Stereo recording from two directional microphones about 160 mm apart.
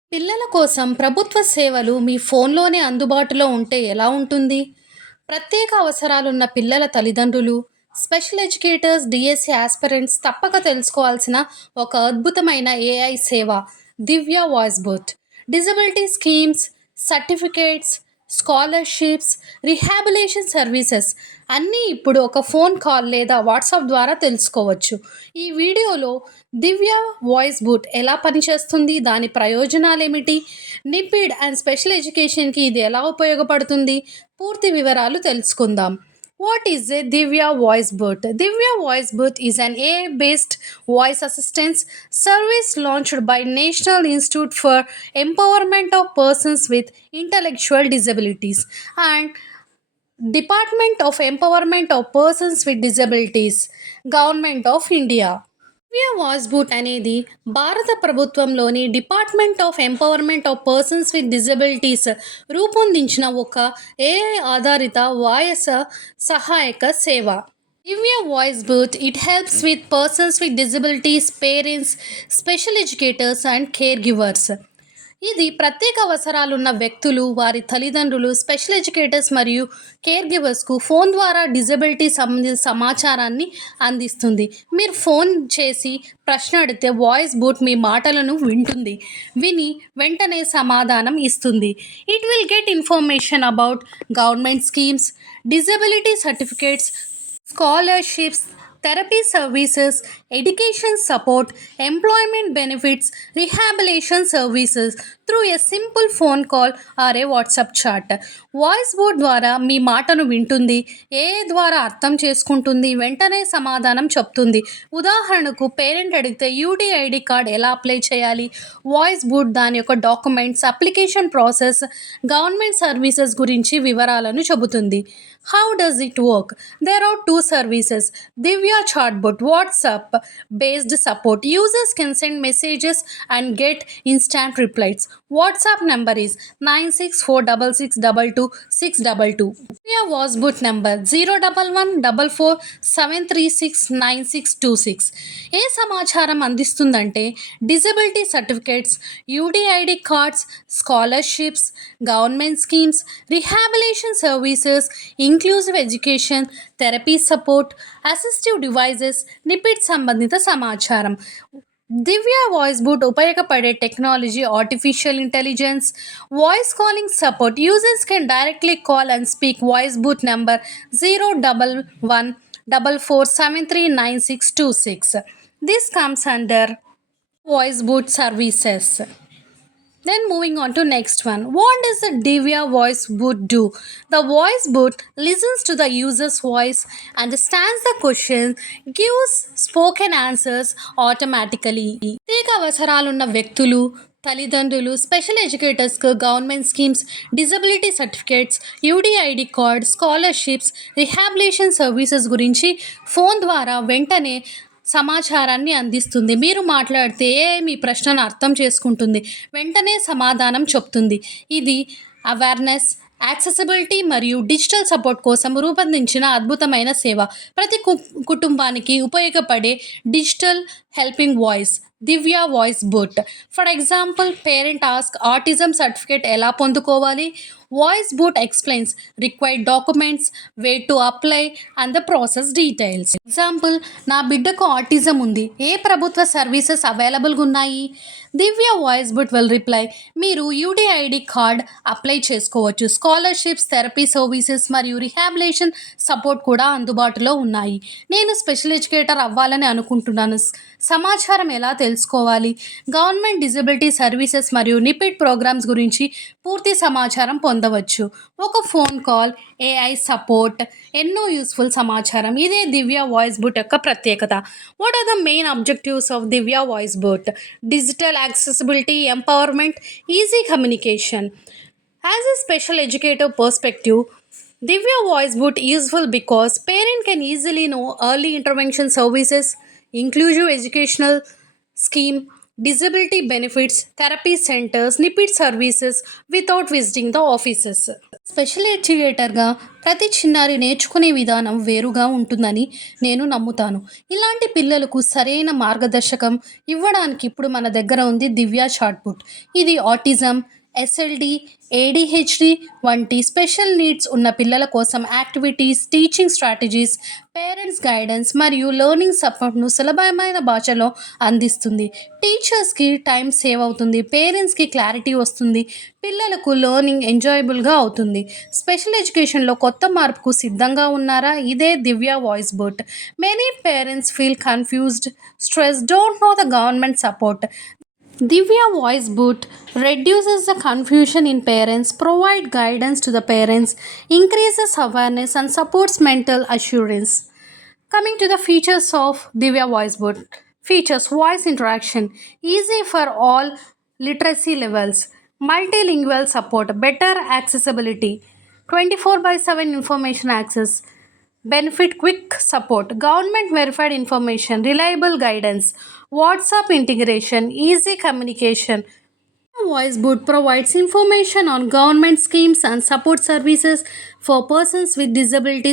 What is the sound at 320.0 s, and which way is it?
A woman's voice, 20° right (ahead or behind).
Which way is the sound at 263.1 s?
15° right (ahead or behind).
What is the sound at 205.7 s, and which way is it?
A woman's voice, 30° right (ahead or behind).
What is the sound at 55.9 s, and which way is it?
Speech, 45° right (ahead or behind).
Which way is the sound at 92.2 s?
10° right (ahead or behind).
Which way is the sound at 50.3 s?
25° right (ahead or behind).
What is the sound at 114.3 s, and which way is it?
A woman's voice, 20° right (ahead or behind).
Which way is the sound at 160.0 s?
25° right (ahead or behind).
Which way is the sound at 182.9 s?
20° right (ahead or behind).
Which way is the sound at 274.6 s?
15° right (ahead or behind).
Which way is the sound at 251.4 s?
20° right (ahead or behind).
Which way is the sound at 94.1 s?
20° right (ahead or behind).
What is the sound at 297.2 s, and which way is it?
Speech, 25° right (ahead or behind).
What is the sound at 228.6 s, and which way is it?
A woman's voice, 25° right (ahead or behind).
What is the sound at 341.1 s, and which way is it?
Speech, 10° left (ahead or behind).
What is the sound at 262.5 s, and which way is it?
A woman's voice, 25° left (ahead or behind).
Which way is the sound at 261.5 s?
30° right (ahead or behind).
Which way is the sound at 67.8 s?
25° right (ahead or behind).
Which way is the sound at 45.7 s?
20° right (ahead or behind).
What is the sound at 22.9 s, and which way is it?
A woman's voice, 30° right (ahead or behind).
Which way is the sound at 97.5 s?
15° right (ahead or behind).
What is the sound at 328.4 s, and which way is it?
A woman's voice, 30° right (ahead or behind).